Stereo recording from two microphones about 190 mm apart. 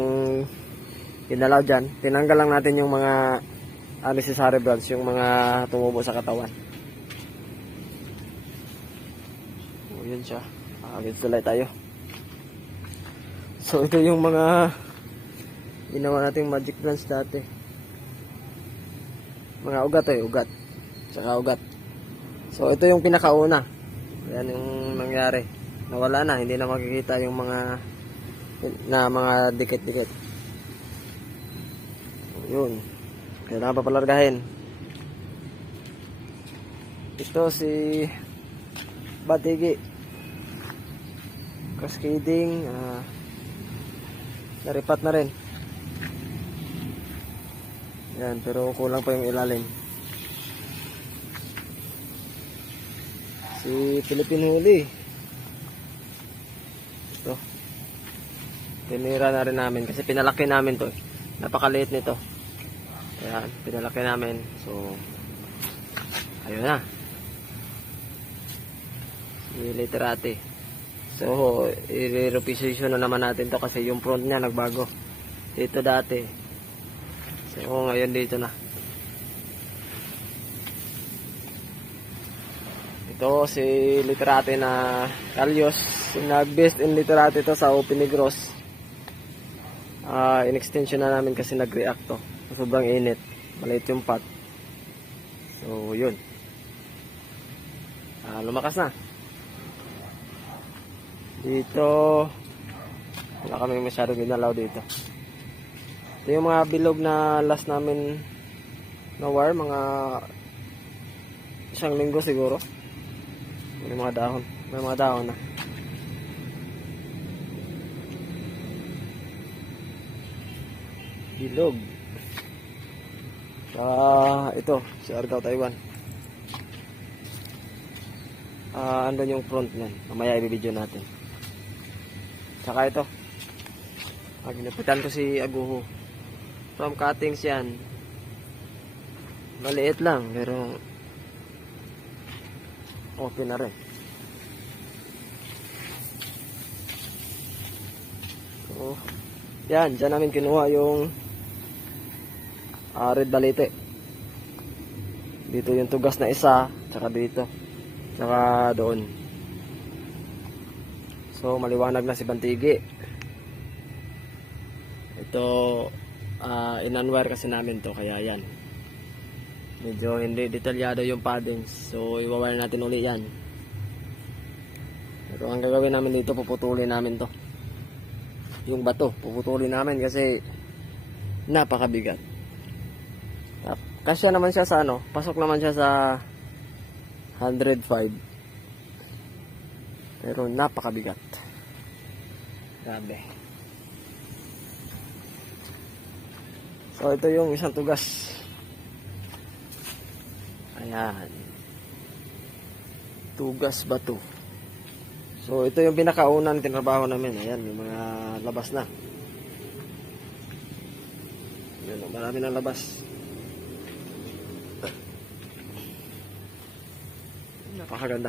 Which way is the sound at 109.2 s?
10° left (ahead or behind).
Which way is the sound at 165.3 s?
35° left (ahead or behind).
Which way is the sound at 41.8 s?
10° left (ahead or behind).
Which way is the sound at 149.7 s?
Centre (ahead or behind).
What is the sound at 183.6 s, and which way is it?
Speech, 20° left (ahead or behind).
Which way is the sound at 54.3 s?
45° left (ahead or behind).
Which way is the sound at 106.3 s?
Centre (ahead or behind).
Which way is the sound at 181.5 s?
40° left (ahead or behind).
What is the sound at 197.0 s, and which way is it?
Speech, 15° left (ahead or behind).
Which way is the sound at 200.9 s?
Centre (ahead or behind).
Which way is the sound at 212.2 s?
Centre (ahead or behind).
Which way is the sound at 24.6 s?
10° left (ahead or behind).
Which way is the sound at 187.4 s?
20° left (ahead or behind).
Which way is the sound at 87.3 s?
10° left (ahead or behind).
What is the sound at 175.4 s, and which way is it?
Speech, 20° left (ahead or behind).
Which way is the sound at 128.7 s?
Centre (ahead or behind).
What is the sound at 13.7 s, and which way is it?
A man's voice, 10° left (ahead or behind).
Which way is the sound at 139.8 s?
Centre (ahead or behind).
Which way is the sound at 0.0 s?
15° left (ahead or behind).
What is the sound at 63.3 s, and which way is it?
Speech, 10° right (ahead or behind).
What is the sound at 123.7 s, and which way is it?
Mantra, 30° left (ahead or behind).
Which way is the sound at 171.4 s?
25° left (ahead or behind).